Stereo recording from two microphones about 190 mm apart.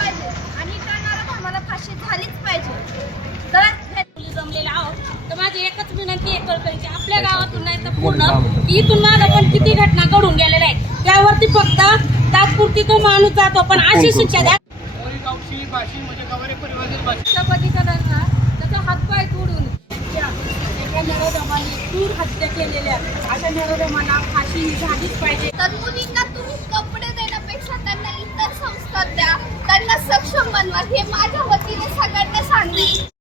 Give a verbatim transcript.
पाहिजे आणि करणाऱ्या भामाला फाशी झालीच पाहिजे. तर हे जमलेले आहोत. तर माझी एकच विनंती आहे कळकळीची, आपल्या गावातून नाही तर पूर्ण इथून मागं पण किती घटना घडून गेलेल्या आहेत त्यावरती फक्त तात्पुरती तो माणूस जातो, पण अशी शिक्षा द्या. म्हणजे गवारे परिवारातील भाषा त्याचा हातपाय तोडून एका नराधमाने क्रूर हत्या केलेल्या अशा नराधमांना फाशी झालीच पाहिजे. तरुणींना तुम्ही कपडे देण्यापेक्षा त्यांना इतर संस्था द्या, त्यांना सक्षम बनवा, हे माझ्या वतीने सगळ्यांना सांगणे.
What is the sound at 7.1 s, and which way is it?
A woman's voice, 25° right (ahead or behind).